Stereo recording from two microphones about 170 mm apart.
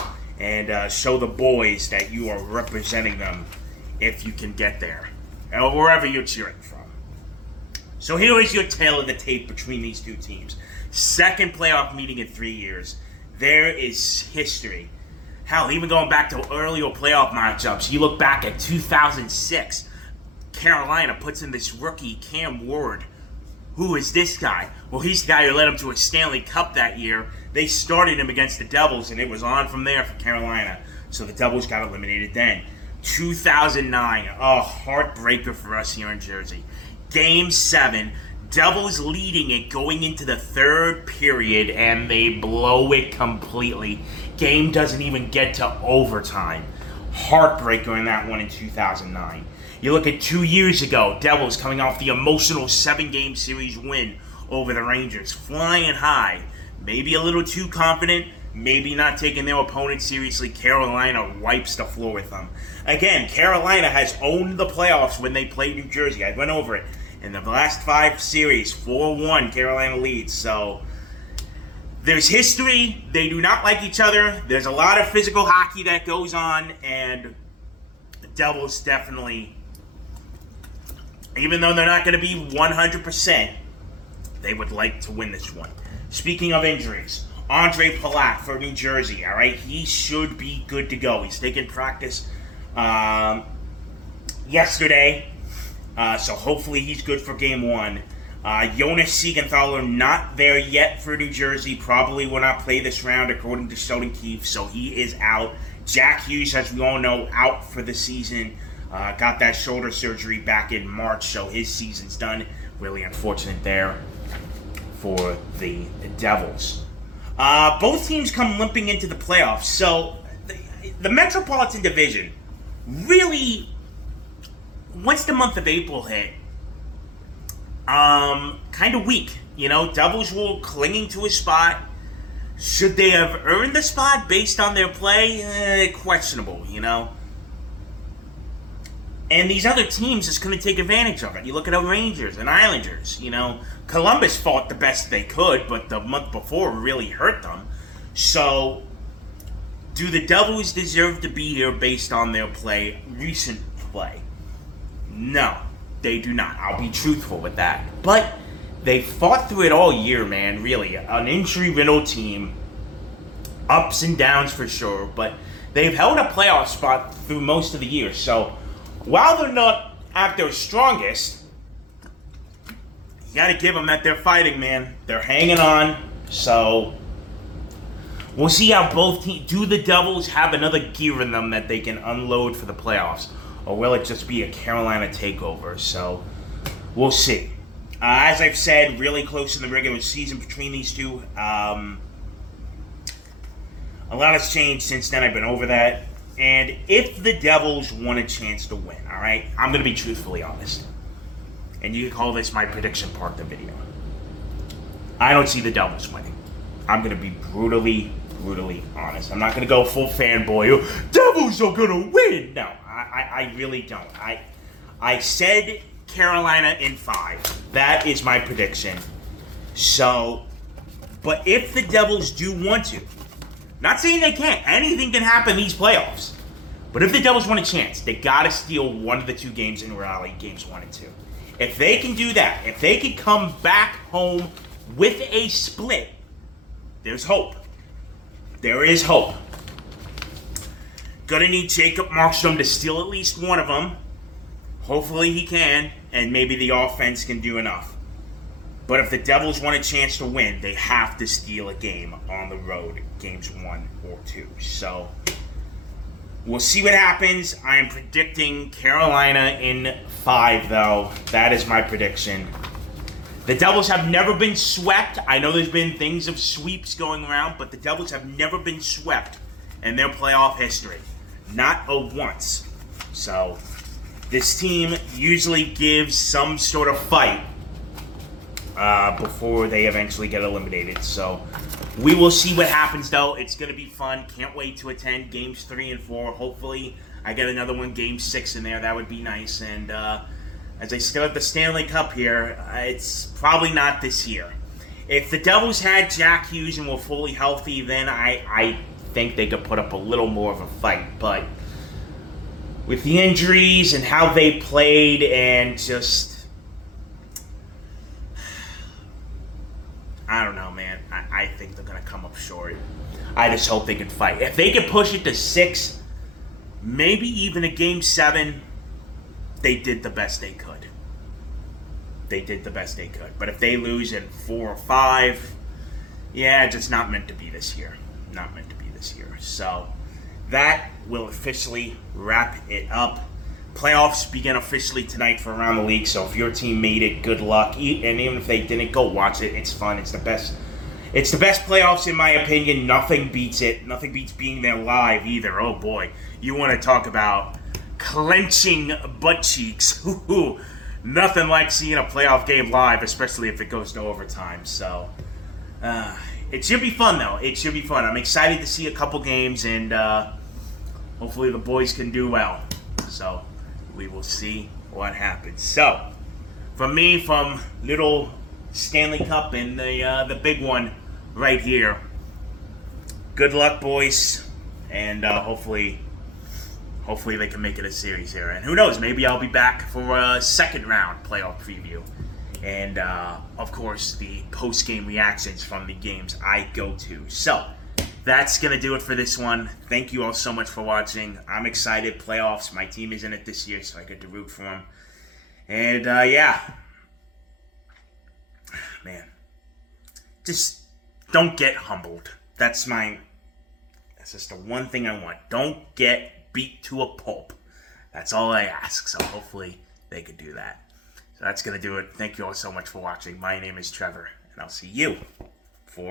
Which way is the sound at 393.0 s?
20° left (ahead or behind).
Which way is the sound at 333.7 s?
25° left (ahead or behind).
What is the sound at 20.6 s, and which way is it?
Speech, 20° left (ahead or behind).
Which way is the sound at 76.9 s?
20° left (ahead or behind).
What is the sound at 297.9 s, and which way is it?
A man's voice, 20° left (ahead or behind).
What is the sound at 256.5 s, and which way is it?
Speech, 20° left (ahead or behind).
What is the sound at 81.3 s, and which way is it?
A man's voice, 25° left (ahead or behind).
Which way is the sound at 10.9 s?
25° left (ahead or behind).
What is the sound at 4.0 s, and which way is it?
Speech, 25° left (ahead or behind).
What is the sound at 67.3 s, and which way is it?
A man's voice, 20° left (ahead or behind).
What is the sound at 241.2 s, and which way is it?
Speech, 20° left (ahead or behind).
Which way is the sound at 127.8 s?
25° left (ahead or behind).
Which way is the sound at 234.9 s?
20° left (ahead or behind).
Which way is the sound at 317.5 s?
25° left (ahead or behind).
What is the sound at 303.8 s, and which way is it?
Speech, 20° left (ahead or behind).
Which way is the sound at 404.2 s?
15° left (ahead or behind).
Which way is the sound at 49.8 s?
20° left (ahead or behind).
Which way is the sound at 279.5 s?
20° left (ahead or behind).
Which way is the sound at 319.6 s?
25° left (ahead or behind).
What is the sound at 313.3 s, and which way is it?
Speech, 20° left (ahead or behind).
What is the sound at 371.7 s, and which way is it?
Speech, 20° left (ahead or behind).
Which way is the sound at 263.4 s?
25° left (ahead or behind).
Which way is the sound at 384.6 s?
30° left (ahead or behind).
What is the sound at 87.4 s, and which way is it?
Speech, 15° left (ahead or behind).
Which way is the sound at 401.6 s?
20° left (ahead or behind).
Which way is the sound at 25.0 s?
25° left (ahead or behind).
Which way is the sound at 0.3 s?
20° left (ahead or behind).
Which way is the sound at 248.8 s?
20° left (ahead or behind).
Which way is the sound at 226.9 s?
25° left (ahead or behind).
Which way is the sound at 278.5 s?
20° left (ahead or behind).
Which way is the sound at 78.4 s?
25° left (ahead or behind).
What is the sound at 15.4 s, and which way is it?
Speech, 20° left (ahead or behind).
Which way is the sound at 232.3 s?
20° left (ahead or behind).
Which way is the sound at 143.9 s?
25° left (ahead or behind).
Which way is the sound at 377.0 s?
20° left (ahead or behind).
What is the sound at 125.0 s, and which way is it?
Speech, 25° left (ahead or behind).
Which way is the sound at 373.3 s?
15° left (ahead or behind).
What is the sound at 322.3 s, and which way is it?
Speech, 20° left (ahead or behind).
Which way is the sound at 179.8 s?
25° left (ahead or behind).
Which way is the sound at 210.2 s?
20° left (ahead or behind).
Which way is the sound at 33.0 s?
20° left (ahead or behind).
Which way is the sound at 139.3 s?
25° left (ahead or behind).